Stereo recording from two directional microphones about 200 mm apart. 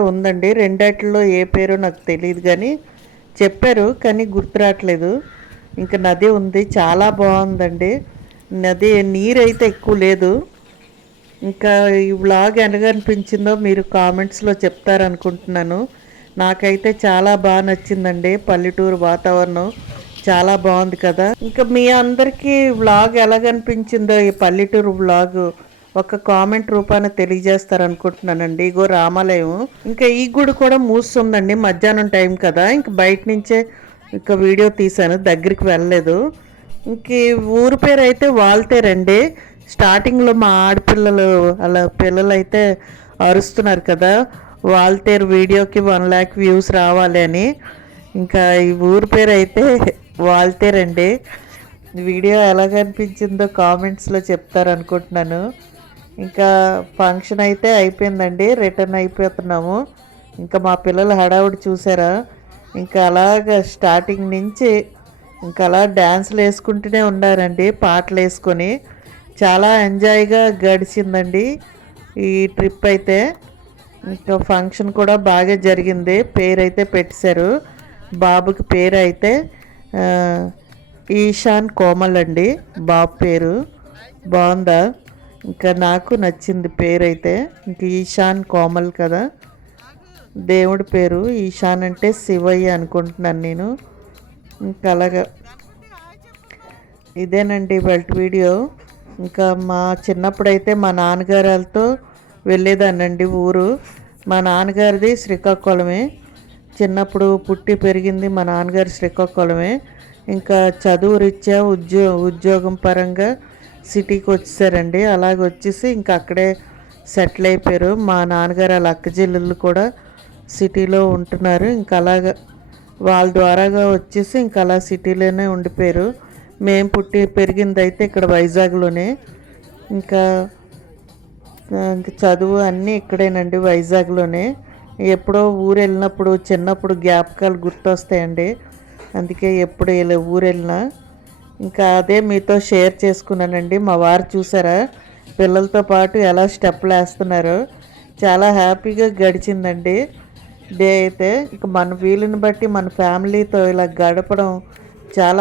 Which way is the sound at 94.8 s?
35° right (ahead or behind).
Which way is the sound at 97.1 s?
30° right (ahead or behind).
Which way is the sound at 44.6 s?
40° right (ahead or behind).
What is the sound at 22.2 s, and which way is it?
Speech, 35° right (ahead or behind).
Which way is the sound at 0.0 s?
40° right (ahead or behind).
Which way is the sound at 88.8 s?
35° right (ahead or behind).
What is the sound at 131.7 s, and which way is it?
Speech, 30° right (ahead or behind).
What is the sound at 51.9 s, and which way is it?
A woman's voice, 35° right (ahead or behind).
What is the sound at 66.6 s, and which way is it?
A woman's voice, 35° right (ahead or behind).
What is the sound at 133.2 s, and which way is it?
Speech, 30° right (ahead or behind).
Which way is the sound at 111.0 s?
35° right (ahead or behind).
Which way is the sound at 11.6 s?
45° right (ahead or behind).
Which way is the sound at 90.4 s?
35° right (ahead or behind).